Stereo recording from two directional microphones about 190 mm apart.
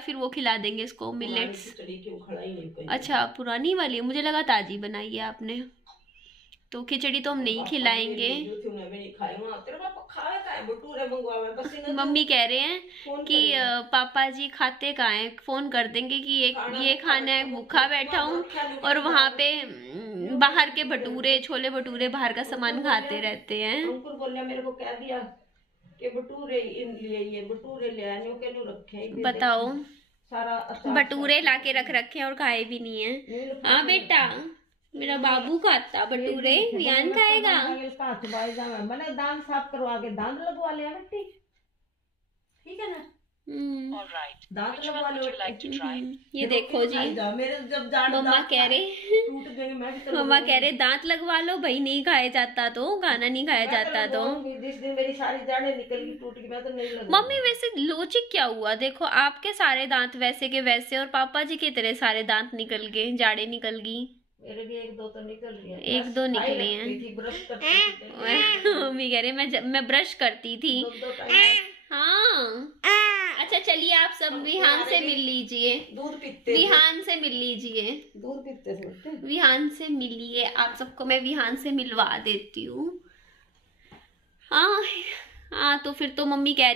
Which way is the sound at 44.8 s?
10° left (ahead or behind).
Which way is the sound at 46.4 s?
30° right (ahead or behind).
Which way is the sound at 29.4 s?
5° right (ahead or behind).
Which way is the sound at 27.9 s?
60° left (ahead or behind).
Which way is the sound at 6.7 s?
Centre (ahead or behind).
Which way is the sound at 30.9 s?
Centre (ahead or behind).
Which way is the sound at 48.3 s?
35° right (ahead or behind).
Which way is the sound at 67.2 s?
40° left (ahead or behind).